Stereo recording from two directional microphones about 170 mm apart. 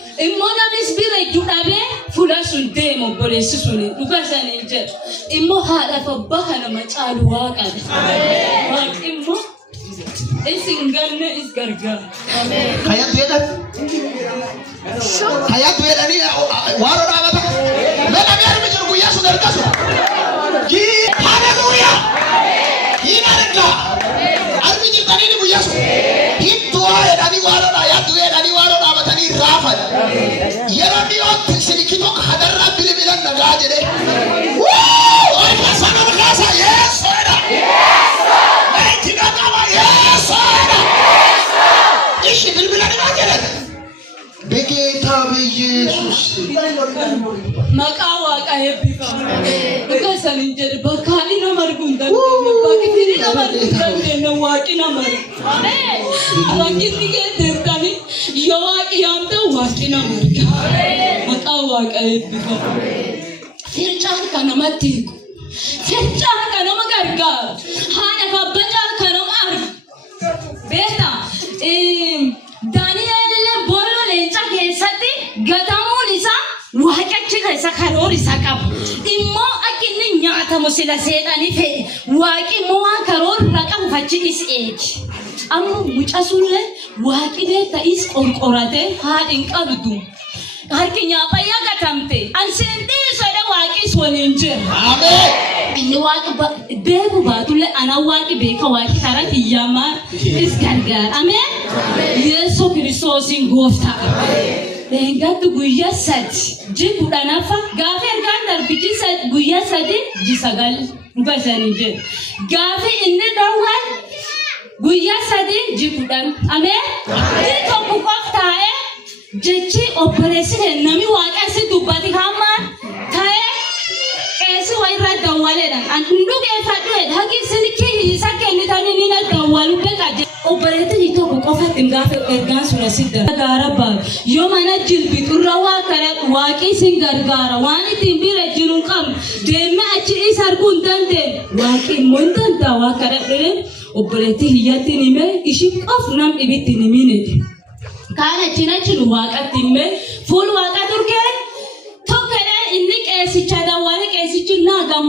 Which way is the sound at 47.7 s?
15° right (ahead or behind).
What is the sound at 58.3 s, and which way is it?
Speech, 30° right (ahead or behind).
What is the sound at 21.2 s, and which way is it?
Music, 40° right (ahead or behind).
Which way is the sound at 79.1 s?
25° right (ahead or behind).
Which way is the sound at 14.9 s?
20° right (ahead or behind).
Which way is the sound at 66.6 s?
25° right (ahead or behind).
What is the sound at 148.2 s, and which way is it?
A child's voice, 10° right (ahead or behind).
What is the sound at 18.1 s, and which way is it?
Music, 20° right (ahead or behind).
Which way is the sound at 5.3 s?
20° right (ahead or behind).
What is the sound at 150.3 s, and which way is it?
A child's voice, 10° right (ahead or behind).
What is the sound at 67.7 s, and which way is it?
Music, 25° right (ahead or behind).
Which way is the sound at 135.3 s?
20° right (ahead or behind).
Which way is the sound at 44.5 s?
20° right (ahead or behind).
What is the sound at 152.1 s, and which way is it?
Singing, 25° right (ahead or behind).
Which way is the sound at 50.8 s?
20° right (ahead or behind).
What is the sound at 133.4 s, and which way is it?
A woman's voice, 20° right (ahead or behind).